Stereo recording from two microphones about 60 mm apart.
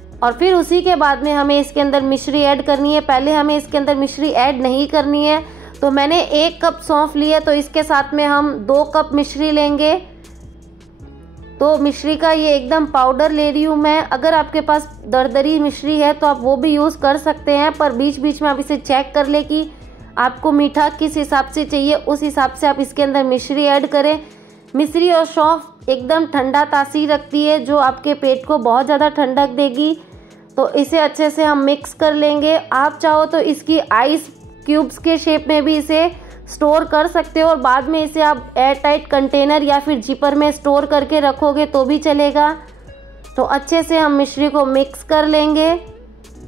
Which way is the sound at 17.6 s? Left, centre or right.
Left.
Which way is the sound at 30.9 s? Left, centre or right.
Left.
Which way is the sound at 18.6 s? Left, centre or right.
Left.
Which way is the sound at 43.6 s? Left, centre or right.
Left.